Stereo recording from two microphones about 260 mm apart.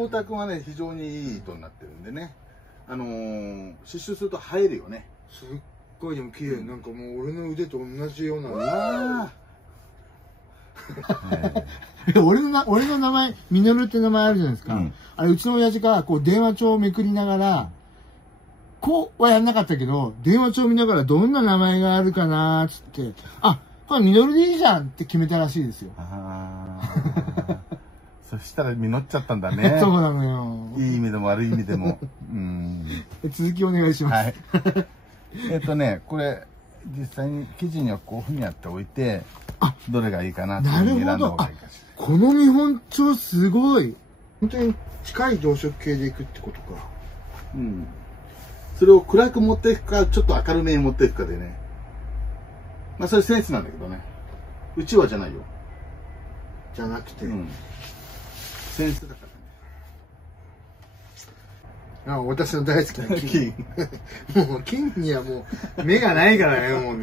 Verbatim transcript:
光沢がね非常にいい糸になってるんでね、あのー、刺繍すると映えるよね。すっごいでも綺麗、うん、なんかもう俺の腕と同じような。わ俺のな俺の名前ミノルって名前あるじゃないですか、うん、あれうちの親父がこう電話帳をめくりながら、こうはやんなかったけど電話帳見ながらどんな名前があるかなーっつって、あこれミノルでいいじゃんって決めたらしいですよ。あそしたら実っちゃったんだね。そうなのよ。いい意味でも悪い意味でも。うん。続きお願いします。はい。えっとね、これ実際に生地にはこういうふうにやっておいて、あ、どれがいいかなって選んだ方がいいかしら。この見本帳すごい。本当に近い同色系でいくってことか。うん。それを暗く持っていくか、ちょっと明るめに持っていくかでね。まあそれセンスなんだけどね。うちわじゃないよ。じゃなくて。うん。センスだからね。あ、私の大好きな金。もう金にはもう目がないからね、もうね。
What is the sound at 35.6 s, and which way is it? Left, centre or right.
Speech, centre.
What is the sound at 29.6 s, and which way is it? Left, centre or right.
Speech, centre.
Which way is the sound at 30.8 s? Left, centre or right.
Centre.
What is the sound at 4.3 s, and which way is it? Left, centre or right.
Speech, centre.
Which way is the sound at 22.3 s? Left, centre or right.
Centre.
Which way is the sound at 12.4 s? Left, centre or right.
Centre.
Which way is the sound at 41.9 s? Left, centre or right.
Centre.